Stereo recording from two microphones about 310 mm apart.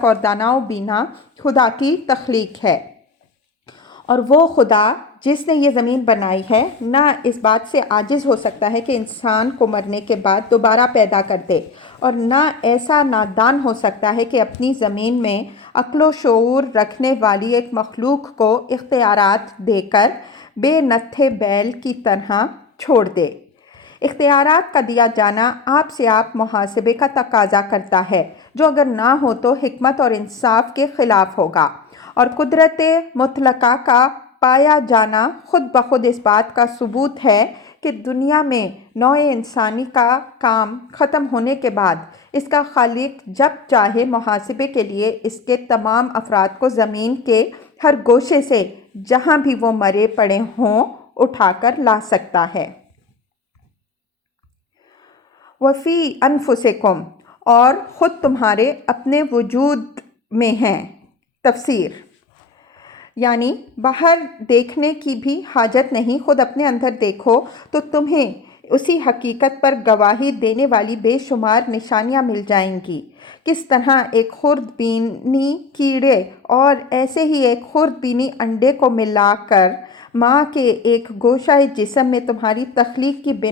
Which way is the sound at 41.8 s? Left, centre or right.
Centre.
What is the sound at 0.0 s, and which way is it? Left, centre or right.
A woman's voice, centre.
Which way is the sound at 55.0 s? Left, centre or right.
Centre.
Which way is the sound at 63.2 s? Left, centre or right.
Centre.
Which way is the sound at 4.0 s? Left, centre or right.
Centre.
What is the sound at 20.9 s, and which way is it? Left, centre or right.
A woman's voice, centre.